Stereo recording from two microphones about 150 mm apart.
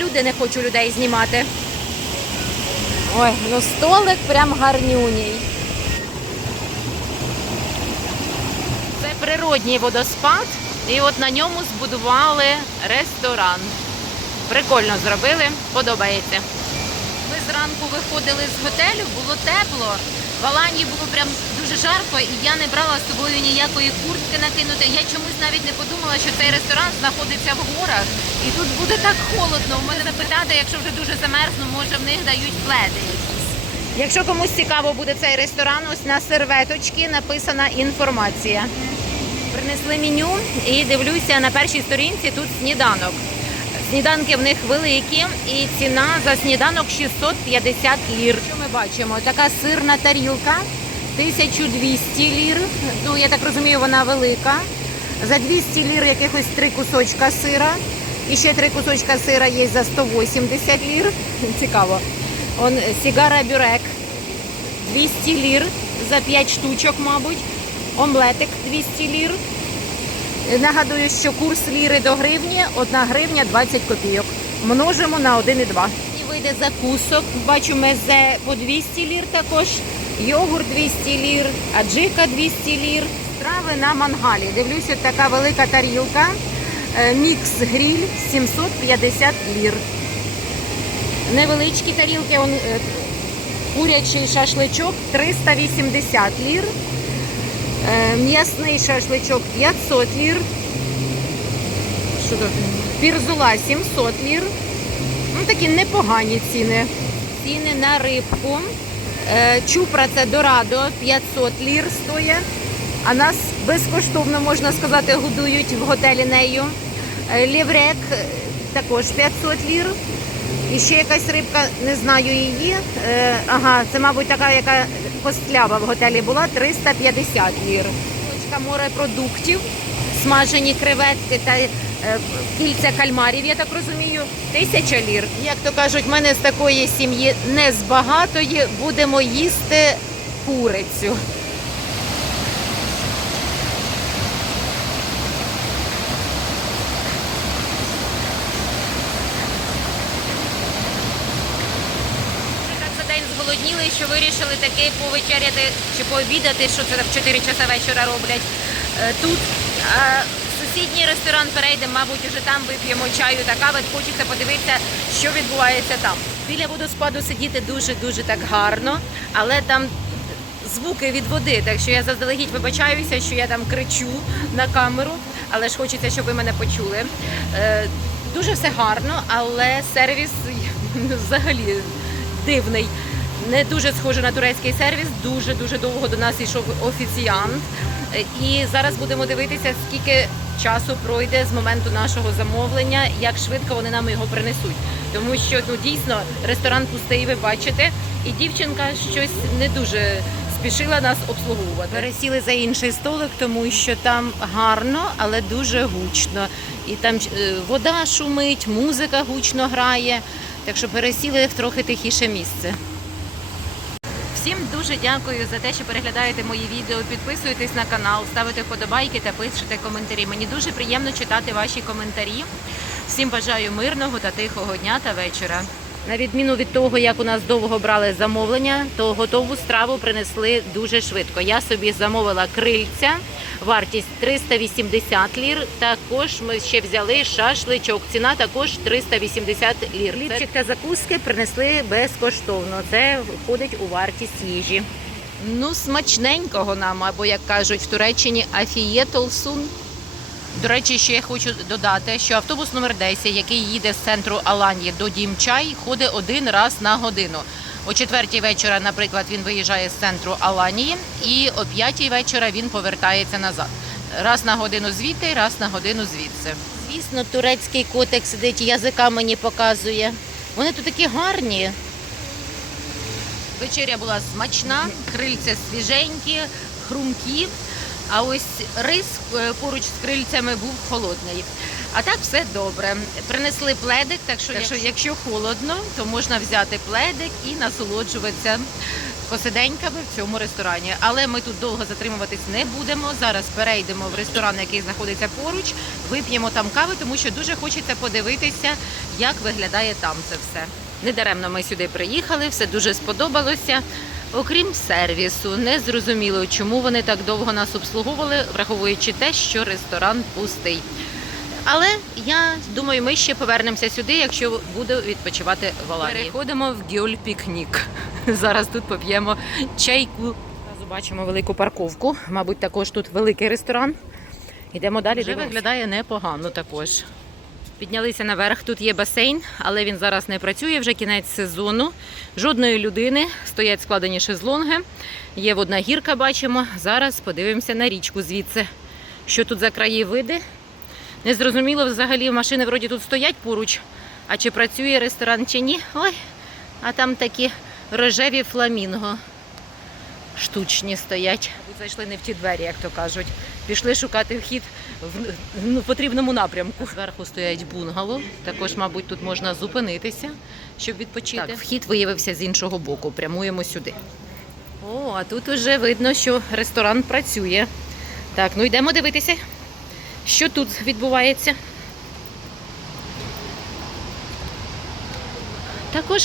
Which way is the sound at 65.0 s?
30° left (ahead or behind).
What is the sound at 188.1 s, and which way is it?
Speech, centre (ahead or behind).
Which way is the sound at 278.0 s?
10° left (ahead or behind).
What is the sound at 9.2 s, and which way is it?
Speech, 5° left (ahead or behind).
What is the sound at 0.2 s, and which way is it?
Speech, 5° left (ahead or behind).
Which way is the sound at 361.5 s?
15° left (ahead or behind).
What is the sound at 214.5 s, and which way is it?
Speech, 5° left (ahead or behind).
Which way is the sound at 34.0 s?
15° left (ahead or behind).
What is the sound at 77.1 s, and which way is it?
Speech, 45° left (ahead or behind).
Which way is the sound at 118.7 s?
20° left (ahead or behind).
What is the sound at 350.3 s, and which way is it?
Speech, 10° left (ahead or behind).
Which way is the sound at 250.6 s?
5° left (ahead or behind).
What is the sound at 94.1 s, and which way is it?
Speech, 30° left (ahead or behind).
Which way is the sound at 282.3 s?
5° left (ahead or behind).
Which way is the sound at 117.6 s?
20° left (ahead or behind).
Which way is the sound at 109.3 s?
30° left (ahead or behind).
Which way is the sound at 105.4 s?
10° left (ahead or behind).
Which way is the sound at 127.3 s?
35° left (ahead or behind).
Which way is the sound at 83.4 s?
15° left (ahead or behind).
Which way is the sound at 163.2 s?
Centre (ahead or behind).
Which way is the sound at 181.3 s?
Centre (ahead or behind).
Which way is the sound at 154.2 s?
5° left (ahead or behind).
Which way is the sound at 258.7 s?
Centre (ahead or behind).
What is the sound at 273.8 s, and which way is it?
Speech, 5° left (ahead or behind).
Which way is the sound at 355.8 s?
5° left (ahead or behind).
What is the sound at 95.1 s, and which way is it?
Speech, 15° left (ahead or behind).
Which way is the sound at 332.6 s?
10° left (ahead or behind).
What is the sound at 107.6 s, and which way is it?
Speech, 30° left (ahead or behind).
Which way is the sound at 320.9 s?
15° left (ahead or behind).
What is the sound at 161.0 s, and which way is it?
Speech, 5° left (ahead or behind).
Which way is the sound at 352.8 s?
5° left (ahead or behind).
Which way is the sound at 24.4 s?
10° left (ahead or behind).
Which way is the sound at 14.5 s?
5° left (ahead or behind).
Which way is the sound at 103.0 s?
10° left (ahead or behind).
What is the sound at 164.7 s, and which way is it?
Speech, centre (ahead or behind).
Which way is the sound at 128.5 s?
20° left (ahead or behind).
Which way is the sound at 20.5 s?
10° left (ahead or behind).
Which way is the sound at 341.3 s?
10° left (ahead or behind).